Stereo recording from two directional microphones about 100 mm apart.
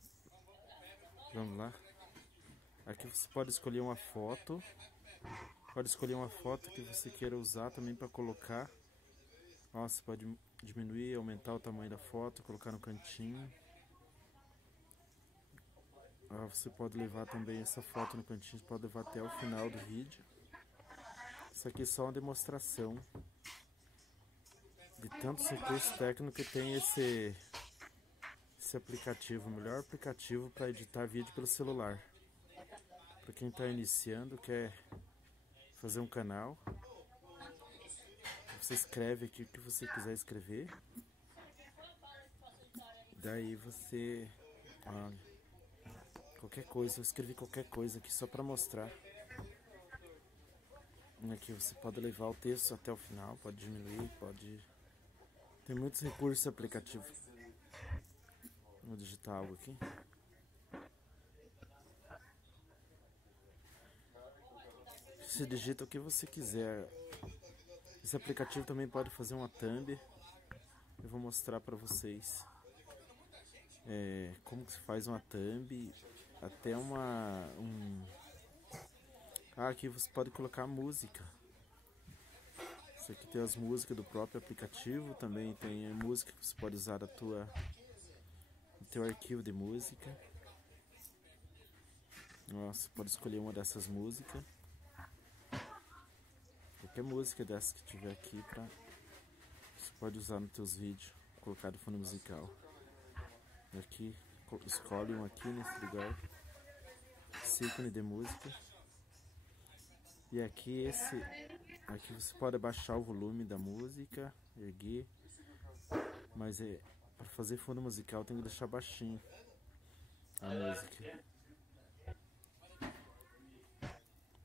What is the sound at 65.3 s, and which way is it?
Speech, 15° left (ahead or behind).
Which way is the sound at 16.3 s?
15° left (ahead or behind).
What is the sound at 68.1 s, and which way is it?
Speech, 15° left (ahead or behind).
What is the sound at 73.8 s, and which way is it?
Speech, 25° left (ahead or behind).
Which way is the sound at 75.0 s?
15° left (ahead or behind).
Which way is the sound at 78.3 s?
Centre (ahead or behind).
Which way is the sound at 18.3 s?
15° left (ahead or behind).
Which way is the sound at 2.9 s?
20° left (ahead or behind).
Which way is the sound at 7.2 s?
15° left (ahead or behind).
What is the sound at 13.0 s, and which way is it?
Speech, 15° left (ahead or behind).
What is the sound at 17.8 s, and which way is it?
Speech, centre (ahead or behind).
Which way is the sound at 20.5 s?
Centre (ahead or behind).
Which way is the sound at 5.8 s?
30° left (ahead or behind).